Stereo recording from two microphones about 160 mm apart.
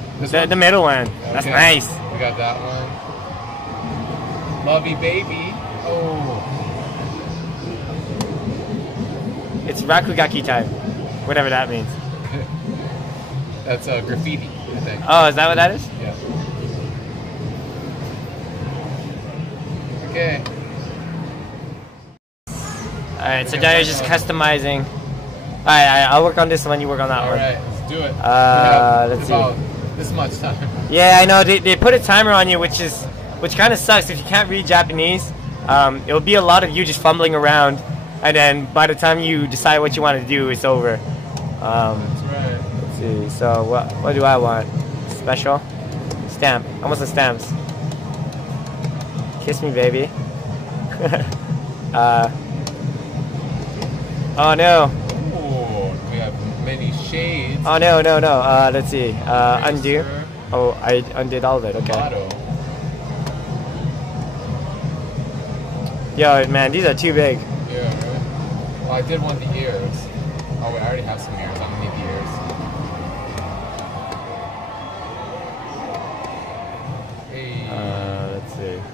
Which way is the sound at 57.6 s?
15° left (ahead or behind).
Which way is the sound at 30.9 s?
15° left (ahead or behind).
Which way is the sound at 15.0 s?
5° left (ahead or behind).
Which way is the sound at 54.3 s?
10° left (ahead or behind).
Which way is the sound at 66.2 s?
15° left (ahead or behind).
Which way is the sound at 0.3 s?
10° left (ahead or behind).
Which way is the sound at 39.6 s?
10° left (ahead or behind).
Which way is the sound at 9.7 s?
10° left (ahead or behind).